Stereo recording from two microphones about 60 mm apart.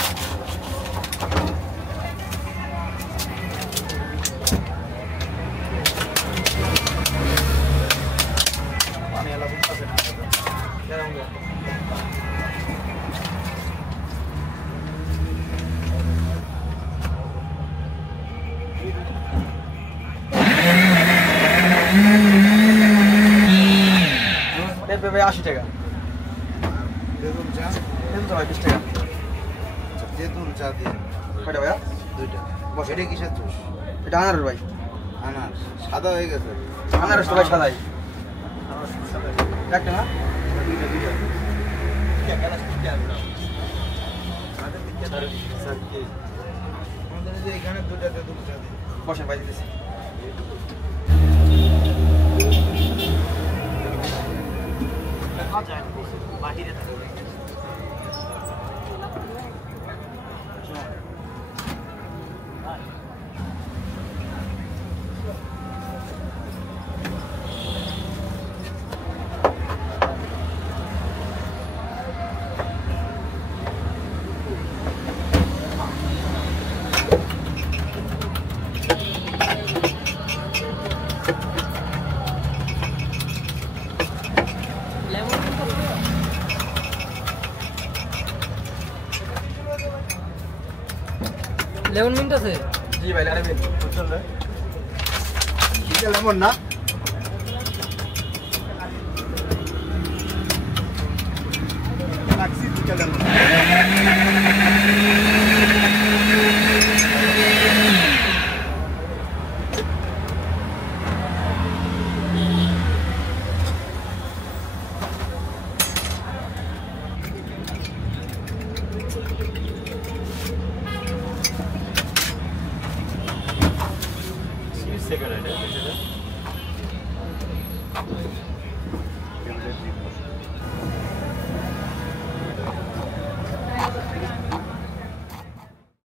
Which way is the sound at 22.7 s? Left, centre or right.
Centre.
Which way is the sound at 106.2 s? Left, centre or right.
Centre.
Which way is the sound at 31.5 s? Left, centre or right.
Centre.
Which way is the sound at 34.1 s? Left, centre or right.
Centre.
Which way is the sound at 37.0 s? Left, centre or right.
Centre.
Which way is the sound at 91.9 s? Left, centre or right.
Right.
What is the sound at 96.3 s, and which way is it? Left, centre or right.
Speech, right.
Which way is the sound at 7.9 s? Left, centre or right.
Centre.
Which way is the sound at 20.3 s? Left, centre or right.
Centre.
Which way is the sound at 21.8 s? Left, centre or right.
Centre.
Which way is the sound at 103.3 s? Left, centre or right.
Centre.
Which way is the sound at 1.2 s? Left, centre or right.
Centre.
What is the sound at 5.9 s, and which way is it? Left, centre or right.
Music, centre.